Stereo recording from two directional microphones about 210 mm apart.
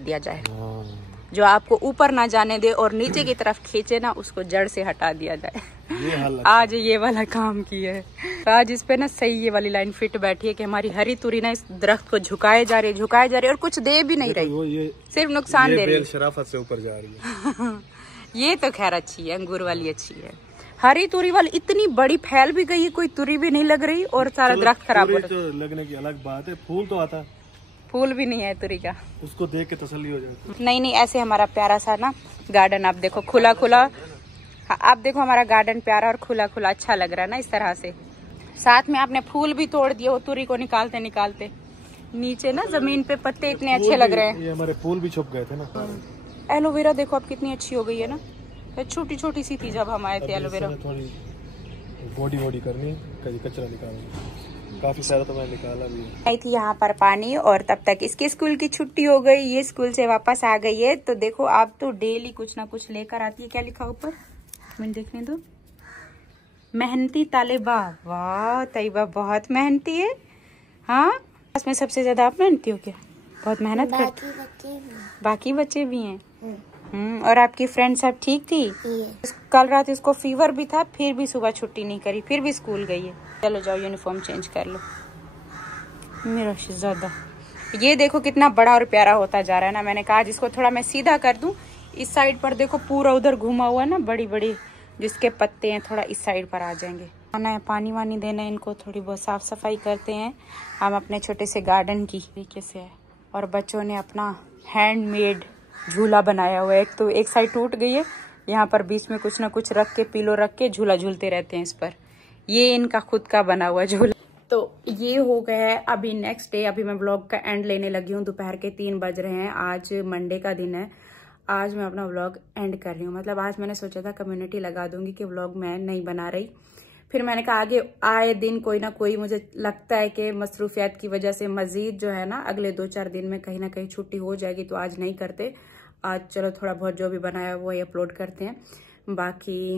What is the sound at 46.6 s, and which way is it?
Speech, 5° right (ahead or behind).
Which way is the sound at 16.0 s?
55° right (ahead or behind).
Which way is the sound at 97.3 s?
10° right (ahead or behind).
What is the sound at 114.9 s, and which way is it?
Speech, 15° left (ahead or behind).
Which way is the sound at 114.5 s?
25° left (ahead or behind).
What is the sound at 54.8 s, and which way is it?
Speech, 35° left (ahead or behind).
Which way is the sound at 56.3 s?
15° right (ahead or behind).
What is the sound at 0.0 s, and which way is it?
Speech, 5° right (ahead or behind).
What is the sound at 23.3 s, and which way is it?
Speech, 10° right (ahead or behind).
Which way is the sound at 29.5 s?
40° right (ahead or behind).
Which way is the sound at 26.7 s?
15° right (ahead or behind).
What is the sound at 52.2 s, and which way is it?
Speech, 30° left (ahead or behind).